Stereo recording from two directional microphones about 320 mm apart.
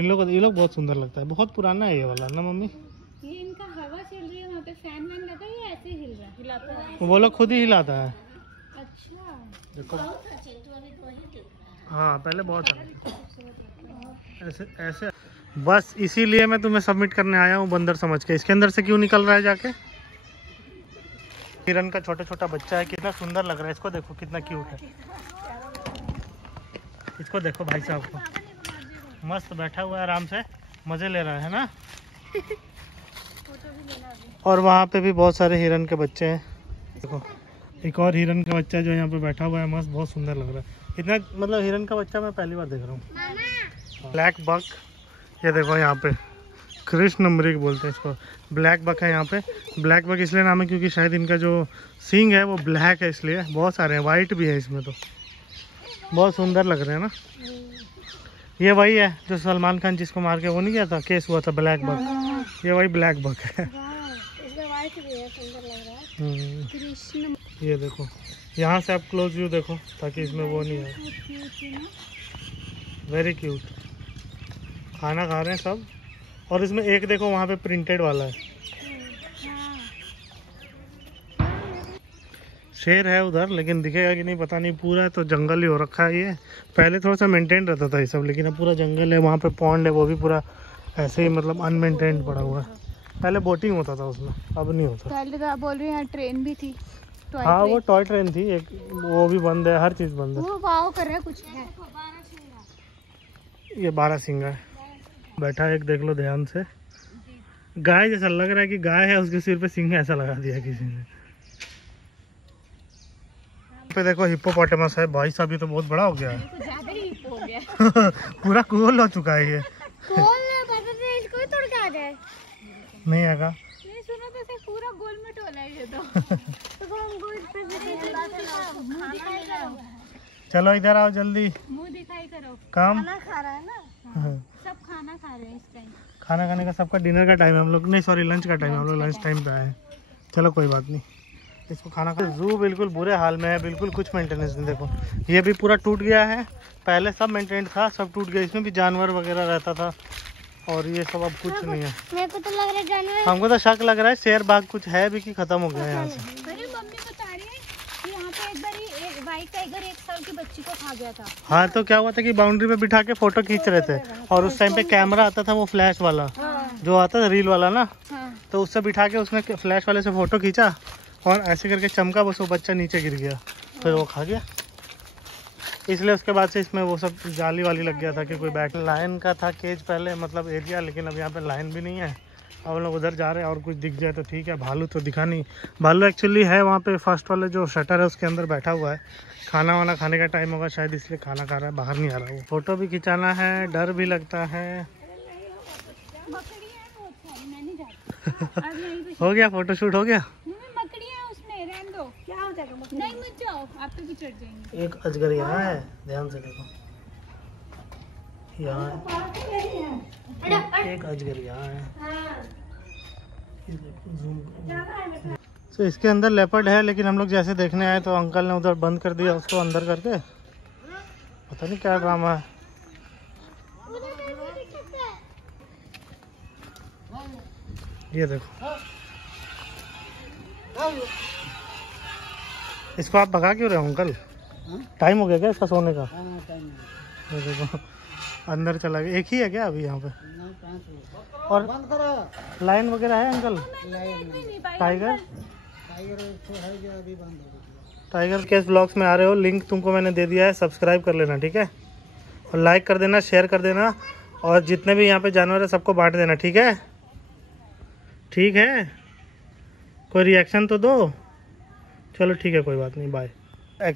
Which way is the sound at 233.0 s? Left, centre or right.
Centre.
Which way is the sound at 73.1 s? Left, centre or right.
Centre.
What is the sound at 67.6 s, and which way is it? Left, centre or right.
Speech, left.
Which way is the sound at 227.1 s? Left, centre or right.
Centre.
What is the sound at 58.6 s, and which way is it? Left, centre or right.
Speech, centre.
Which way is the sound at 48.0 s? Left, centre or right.
Centre.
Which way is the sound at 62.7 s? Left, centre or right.
Centre.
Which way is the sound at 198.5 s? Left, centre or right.
Centre.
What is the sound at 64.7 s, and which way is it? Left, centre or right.
Chicken, centre.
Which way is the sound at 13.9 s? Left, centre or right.
Centre.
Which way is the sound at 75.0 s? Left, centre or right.
Centre.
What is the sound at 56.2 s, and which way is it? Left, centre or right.
Speech, centre.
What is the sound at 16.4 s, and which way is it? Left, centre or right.
Speech, centre.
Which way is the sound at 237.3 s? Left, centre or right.
Centre.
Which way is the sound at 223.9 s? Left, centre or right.
Centre.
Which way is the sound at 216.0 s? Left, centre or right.
Centre.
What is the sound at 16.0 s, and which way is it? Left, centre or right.
Speech, right.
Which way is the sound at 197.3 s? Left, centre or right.
Centre.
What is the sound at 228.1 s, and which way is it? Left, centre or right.
Speech, centre.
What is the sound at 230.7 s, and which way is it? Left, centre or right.
Music, centre.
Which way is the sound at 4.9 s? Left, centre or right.
Centre.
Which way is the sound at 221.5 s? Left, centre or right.
Centre.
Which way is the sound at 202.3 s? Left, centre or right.
Left.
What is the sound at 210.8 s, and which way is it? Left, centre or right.
Speech, centre.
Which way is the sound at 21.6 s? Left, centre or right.
Centre.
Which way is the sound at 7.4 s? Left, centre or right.
Centre.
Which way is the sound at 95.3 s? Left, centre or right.
Centre.